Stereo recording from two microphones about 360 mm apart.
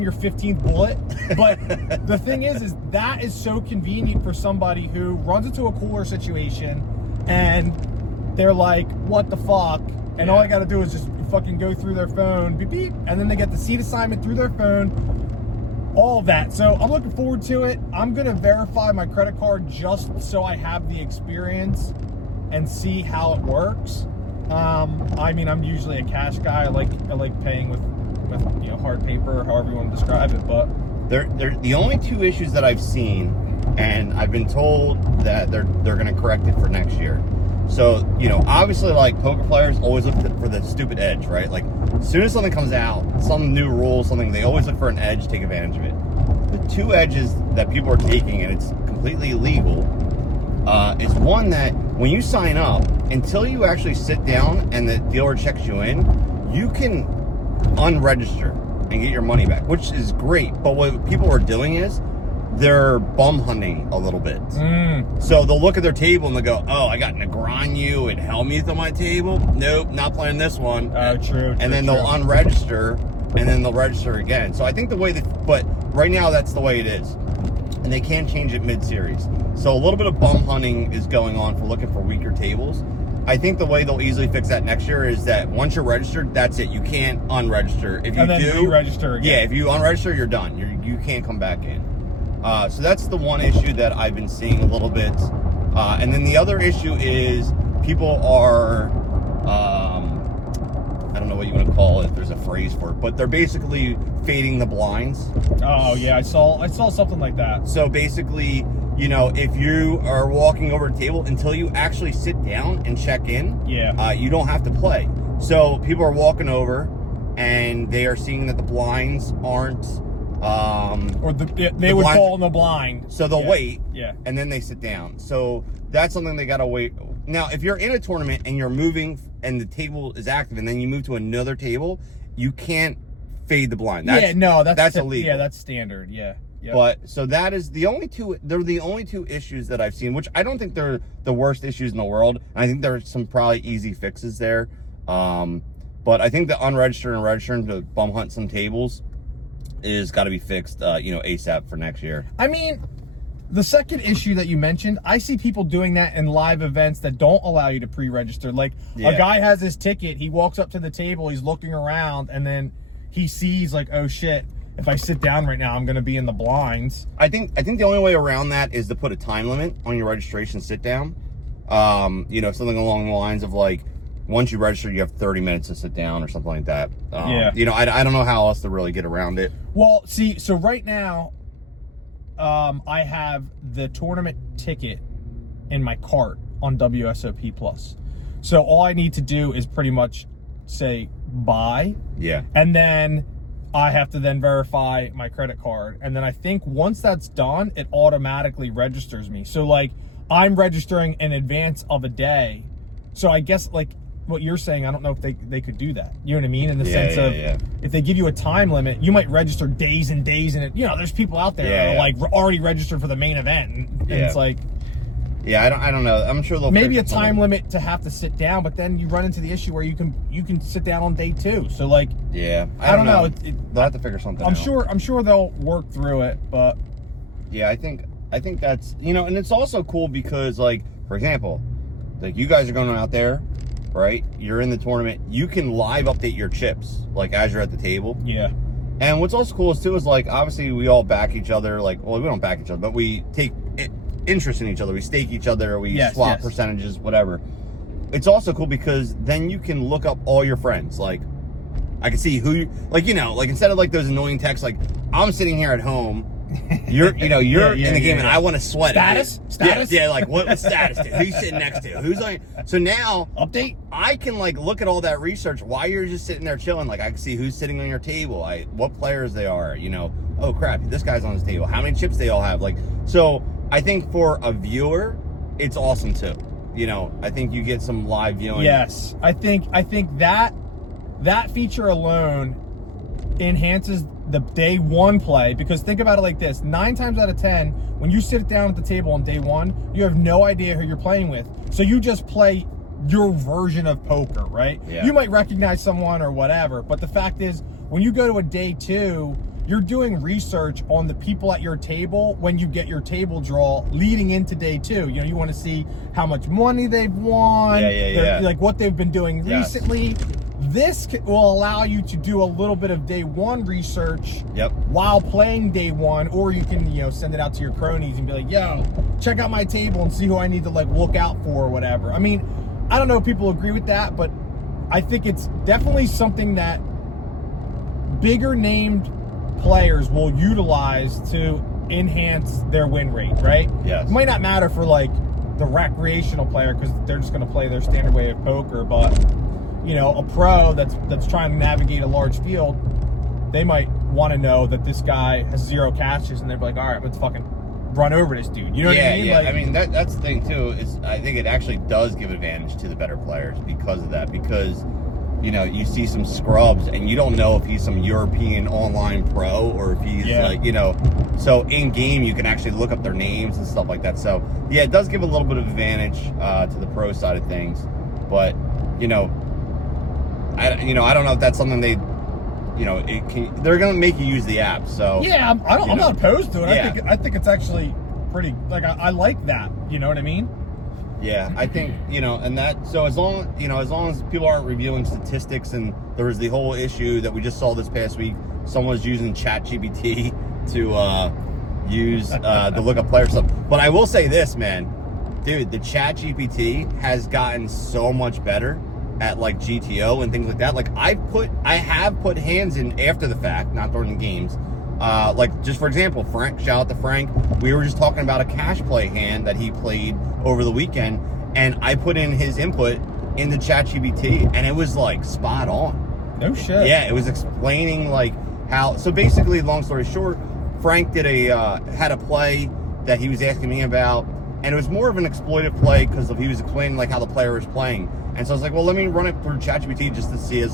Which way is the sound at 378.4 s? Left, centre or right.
Centre.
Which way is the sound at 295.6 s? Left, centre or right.
Centre.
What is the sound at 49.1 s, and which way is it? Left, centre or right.
Speech, centre.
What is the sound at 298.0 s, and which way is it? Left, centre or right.
Speech, centre.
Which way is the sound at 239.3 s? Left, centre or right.
Centre.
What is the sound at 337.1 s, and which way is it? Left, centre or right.
Speech, centre.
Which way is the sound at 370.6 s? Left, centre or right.
Centre.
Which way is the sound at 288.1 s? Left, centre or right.
Centre.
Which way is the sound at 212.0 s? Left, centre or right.
Centre.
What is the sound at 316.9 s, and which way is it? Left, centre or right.
Speech, centre.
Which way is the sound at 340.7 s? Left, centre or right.
Centre.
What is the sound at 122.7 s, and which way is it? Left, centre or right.
Speech, centre.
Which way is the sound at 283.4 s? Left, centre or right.
Centre.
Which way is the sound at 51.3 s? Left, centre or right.
Centre.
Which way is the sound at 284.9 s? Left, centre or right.
Centre.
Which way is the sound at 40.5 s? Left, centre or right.
Centre.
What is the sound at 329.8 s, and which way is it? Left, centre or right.
Speech, centre.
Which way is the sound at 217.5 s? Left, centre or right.
Centre.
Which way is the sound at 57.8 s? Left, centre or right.
Centre.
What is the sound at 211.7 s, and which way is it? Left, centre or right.
A man's voice, centre.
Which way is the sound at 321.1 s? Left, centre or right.
Centre.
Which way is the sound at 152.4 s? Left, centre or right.
Centre.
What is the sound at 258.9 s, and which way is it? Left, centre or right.
Speech, centre.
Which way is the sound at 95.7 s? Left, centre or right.
Centre.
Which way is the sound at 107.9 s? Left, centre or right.
Centre.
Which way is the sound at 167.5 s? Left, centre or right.
Centre.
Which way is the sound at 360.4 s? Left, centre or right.
Centre.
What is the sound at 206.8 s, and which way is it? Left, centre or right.
A man's voice, centre.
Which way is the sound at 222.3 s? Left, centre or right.
Centre.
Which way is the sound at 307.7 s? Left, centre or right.
Centre.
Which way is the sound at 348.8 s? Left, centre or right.
Centre.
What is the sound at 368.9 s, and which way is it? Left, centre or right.
Speech, centre.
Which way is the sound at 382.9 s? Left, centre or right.
Centre.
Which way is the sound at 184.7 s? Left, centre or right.
Centre.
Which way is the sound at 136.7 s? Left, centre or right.
Centre.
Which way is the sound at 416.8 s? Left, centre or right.
Centre.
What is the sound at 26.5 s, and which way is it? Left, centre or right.
Speech, centre.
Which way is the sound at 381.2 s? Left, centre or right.
Centre.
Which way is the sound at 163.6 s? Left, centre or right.
Centre.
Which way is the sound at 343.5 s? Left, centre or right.
Centre.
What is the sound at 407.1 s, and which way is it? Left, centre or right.
Speech, centre.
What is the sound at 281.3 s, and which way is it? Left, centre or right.
Speech, centre.